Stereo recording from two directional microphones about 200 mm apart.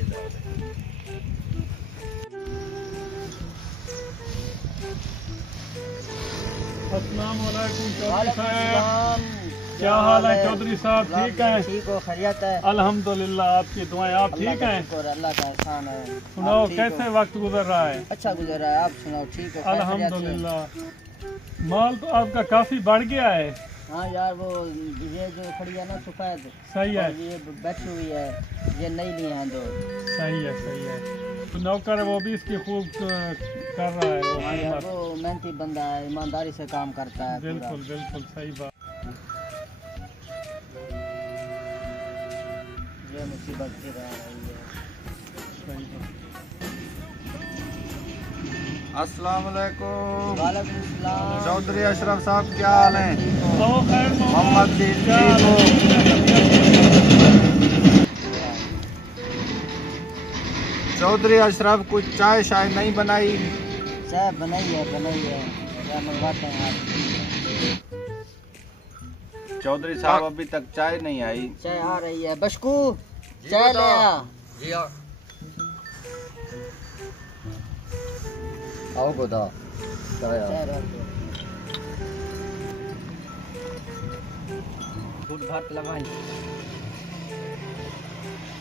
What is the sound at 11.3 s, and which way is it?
Speech, 20° right (ahead or behind).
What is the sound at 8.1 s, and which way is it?
Speech, 25° left (ahead or behind).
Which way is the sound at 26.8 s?
Centre (ahead or behind).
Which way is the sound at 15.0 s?
30° left (ahead or behind).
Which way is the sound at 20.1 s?
20° left (ahead or behind).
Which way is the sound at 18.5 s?
35° left (ahead or behind).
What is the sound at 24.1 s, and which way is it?
Speech, 35° left (ahead or behind).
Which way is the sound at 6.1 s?
Centre (ahead or behind).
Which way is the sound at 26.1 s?
10° left (ahead or behind).